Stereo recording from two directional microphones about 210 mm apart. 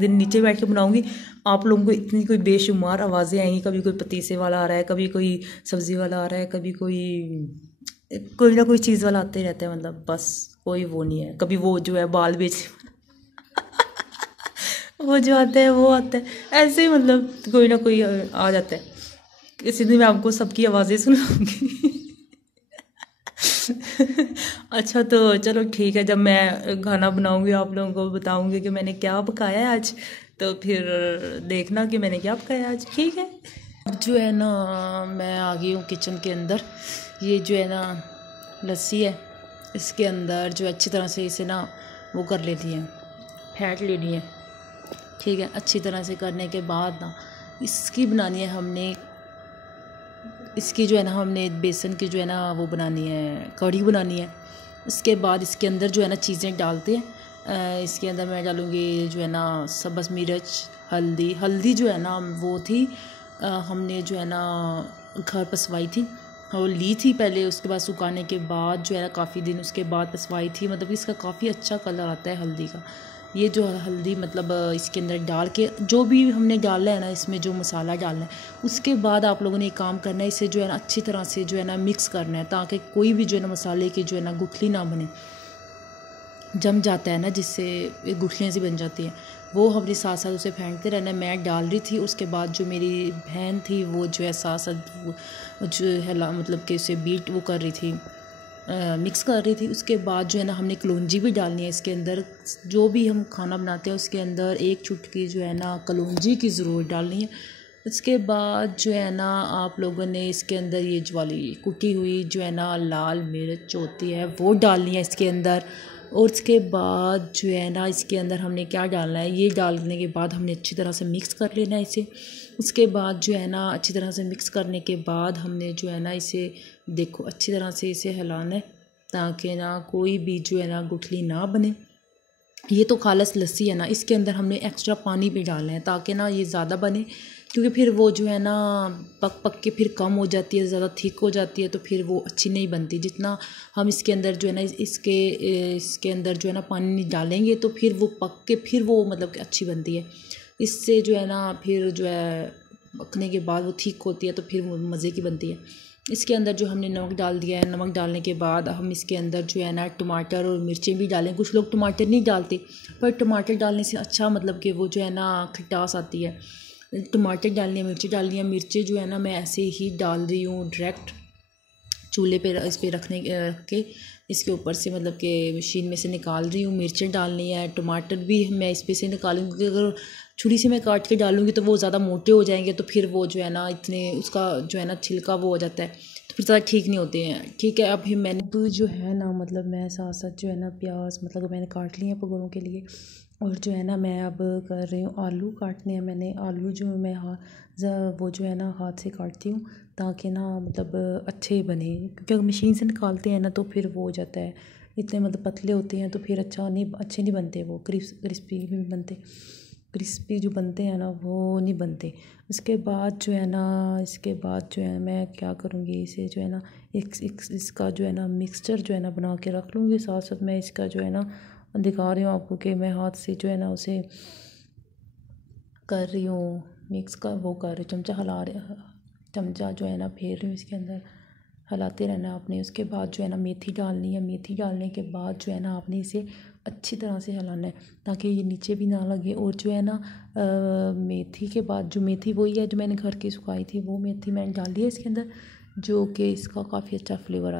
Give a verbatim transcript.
दिन नीचे बैठ के बनाऊंगी, आप लोगों को इतनी कोई बेशुमार आवाज़ें आएंगी, कभी कोई पतीसे वाला आ रहा है, कभी कोई सब्ज़ी वाला आ रहा है, कभी कोई कोई ना कोई चीज़ वाला आते रहता है, मतलब बस कोई वो नहीं है। कभी वो जो है बाल बेच वो जो आता है वो आता है, ऐसे ही मतलब कोई ना कोई आ जाता है। इसी दिन मैं आपको सबकी आवाज़ें सुनाऊंगी। अच्छा तो चलो ठीक है, जब मैं खाना बनाऊंगी आप लोगों को बताऊंगी कि मैंने क्या पकाया है आज, तो फिर देखना कि मैंने क्या पकाया आज, ठीक है। अब जो है ना मैं आ गई हूँ किचन के अंदर। ये जो है ना लस्सी है, इसके अंदर जो अच्छी तरह से इसे ना वो कर लेनी है, फेंट लेनी है, ठीक है। अच्छी तरह से करने के बाद ना इसकी बनानी है हमने, इसकी जो है ना हमने बेसन की जो है ना वो बनानी है, कढ़ी बनानी है। उसके बाद इसके अंदर जो है ना चीज़ें डालते हैं। इसके अंदर मैं डालूँगी जो है ना सब्ज़ मिर्च, हल्दी। हल्दी जो है ना वो थी आ, हमने जो है ना घर पसवाई थी, और ली थी पहले, उसके बाद सुखाने के बाद जो है ना काफ़ी दिन उसके बाद पसवाई थी, मतलब इसका काफ़ी अच्छा कलर आता है हल्दी का। ये जो हल्दी मतलब इसके अंदर डाल के जो भी हमने डालना है ना, इसमें जो मसाला डालना है, उसके बाद आप लोगों ने एक काम करना है, इसे जो है ना अच्छी तरह से जो है ना मिक्स करना है, ताकि कोई भी जो है ना मसाले की जो है ना गुठली ना बने, जम जाता है ना जिससे गुठलियाँ सी बन जाती हैं, वो हमने साथ साथ उसे फेंटते रहना। मैं डाल रही थी, उसके बाद जो मेरी बहन थी वो जो है साथ साथ जो है मतलब कि उसे बीट वो कर रही थी, आ, मिक्स कर रही थी। उसके बाद जो है ना हमने कलौंजी भी डालनी है इसके अंदर। जो भी हम खाना बनाते हैं उसके अंदर एक चुटकी जो है ना कलौंजी की ज़रूर डालनी है। उसके बाद जो है ना आप लोगों ने इसके अंदर ये जो वाली कुटी हुई जो है ना लाल मिर्च होती है वो डालनी है इसके अंदर। और उसके बाद जो है ना इसके अंदर हमने क्या डालना है, ये डालने के बाद हमने अच्छी तरह से मिक्स कर लेना है इसे। उसके बाद जो है ना अच्छी तरह से मिक्स करने के बाद हमने जो है ना इसे देखो अच्छी तरह से इसे हिलाना है, ताकि ना कोई भी जो है ना गुठली ना बने। ये तो खालस लस्सी है ना, इसके अंदर हमने एक्स्ट्रा पानी भी डालना है ताकि ना ये ज़्यादा बने, क्योंकि फिर वो जो है ना पक पक के फिर कम हो जाती है, ज़्यादा थिक हो जाती है, तो फिर वो अच्छी नहीं बनती। जितना हम इसके अंदर जो है ना इसके इसके अंदर जो है ना पानी डालेंगे तो फिर वो पक के फिर वो मतलब कि अच्छी बनती है। इससे जो है ना फिर जो है पकने के बाद वो थिक होती है, तो फिर वो मज़े की बनती है। इसके अंदर जो हमने नमक डाल दिया है, नमक डालने के बाद हम इसके अंदर जो है ना टमाटर और मिर्चें भी डालें। कुछ लोग टमाटर नहीं डालते, पर टमाटर डालने से अच्छा मतलब कि वो जो है ना खटास आती है। टमाटर डालनी है, मिर्ची डालनी है। मिर्ची जो है ना मैं ऐसे ही डाल रही हूँ डायरेक्ट चूल्हे पे इस पर रखने रख के इसके ऊपर से मतलब कि मशीन में से निकाल रही हूँ। मिर्चें डालनी है, टमाटर भी मैं इस पे से निकालूँगी, क्योंकि अगर छुरी से मैं काट के डालूँगी तो वो ज़्यादा मोटे हो जाएंगे, तो फिर वो जो है ना इतने उसका जो है ना छिलका वो हो जाता है, तो फिर ज़्यादा ठीक नहीं होते हैं। ठीक है, अभी मैंने जो है ना मतलब मैं साथ साथ जो है ना प्याज मतलब मैंने काट लिए हैं पकौड़ों के लिए, और जो है ना मैं अब कर रही हूँ आलू काटने हैं। मैंने आलू जो मैं हाँ वो जो है ना हाथ से काटती हूँ ताकि ना मतलब अच्छे बने, क्योंकि अगर मशीन से निकालते हैं ना तो फिर वो हो जाता है, इतने मतलब पतले होते हैं तो फिर अच्छा नहीं अच्छे नहीं बनते, वो क्रिस्प क्रिस्पी भी बनते, क्रिस्पी जो बनते हैं ना वो नहीं बनते। इसके बाद जो है ना इसके बाद जो है मैं क्या करूँगी, इसे जो है ना एक, एक इसका जो है ना मिक्सचर जो है ना बना के रख लूँगी। साथ साथ मैं इसका जो है ना दिखा रही हूँ आपको कि मैं हाथ से जो है ना उसे कर रही हूँ मिक्स का वो कर रही हूँ, चमचा हिला रहे चमचा जो है ना फेर रही हूँ, इसके अंदर हिलाते रहना आपने। उसके बाद जो है ना मेथी डालनी है। मेथी डालने के बाद जो है ना आपने इसे अच्छी तरह से हिलाना है ताकि ये नीचे भी ना लगे। और जो है ना आ, मेथी के बाद जो मेथी वही है जो मैंने घर की सुखाई थी, वो मेथी मैंने डाल दी है इसके अंदर, जो कि इसका काफ़ी अच्छा फ्लेवर आता है।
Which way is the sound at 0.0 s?
10° left (ahead or behind).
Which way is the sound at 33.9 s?
35° left (ahead or behind).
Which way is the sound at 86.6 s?
25° left (ahead or behind).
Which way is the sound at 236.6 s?
20° left (ahead or behind).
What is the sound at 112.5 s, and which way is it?
Speech, 20° left (ahead or behind).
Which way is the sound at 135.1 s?
25° left (ahead or behind).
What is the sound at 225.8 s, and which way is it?
A woman's voice, 15° left (ahead or behind).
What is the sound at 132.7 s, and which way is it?
Speech, 25° left (ahead or behind).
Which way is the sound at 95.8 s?
30° left (ahead or behind).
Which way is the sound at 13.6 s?
10° left (ahead or behind).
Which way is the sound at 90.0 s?
30° left (ahead or behind).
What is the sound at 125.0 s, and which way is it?
Speech, 40° left (ahead or behind).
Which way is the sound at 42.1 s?
30° left (ahead or behind).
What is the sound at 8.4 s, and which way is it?
Speech, 25° left (ahead or behind).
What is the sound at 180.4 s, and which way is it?
Speech, 20° left (ahead or behind).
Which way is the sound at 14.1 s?
20° left (ahead or behind).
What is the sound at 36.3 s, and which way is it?
A woman's voice, 20° left (ahead or behind).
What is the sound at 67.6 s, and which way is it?
A woman's voice, 25° left (ahead or behind).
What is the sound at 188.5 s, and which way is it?
Speech, 50° left (ahead or behind).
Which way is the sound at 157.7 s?
25° left (ahead or behind).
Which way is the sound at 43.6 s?
20° left (ahead or behind).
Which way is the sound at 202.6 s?
45° left (ahead or behind).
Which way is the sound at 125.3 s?
25° left (ahead or behind).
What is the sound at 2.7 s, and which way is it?
Speech, 25° left (ahead or behind).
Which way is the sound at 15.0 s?
20° left (ahead or behind).